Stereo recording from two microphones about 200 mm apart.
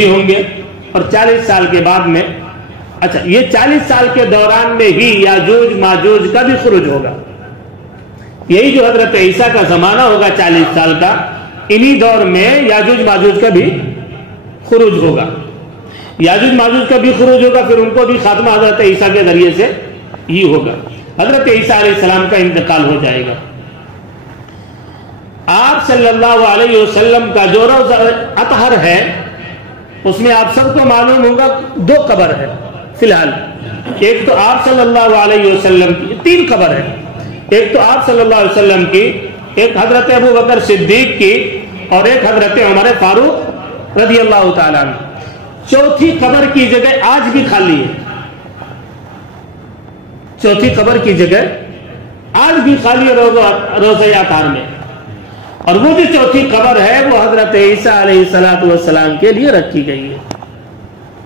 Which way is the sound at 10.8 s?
45° left (ahead or behind).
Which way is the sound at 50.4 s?
55° left (ahead or behind).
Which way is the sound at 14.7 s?
45° left (ahead or behind).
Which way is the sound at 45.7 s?
35° left (ahead or behind).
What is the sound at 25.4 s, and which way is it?
A man's voice, 40° left (ahead or behind).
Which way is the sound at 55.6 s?
40° left (ahead or behind).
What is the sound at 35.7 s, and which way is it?
A man's voice, 50° left (ahead or behind).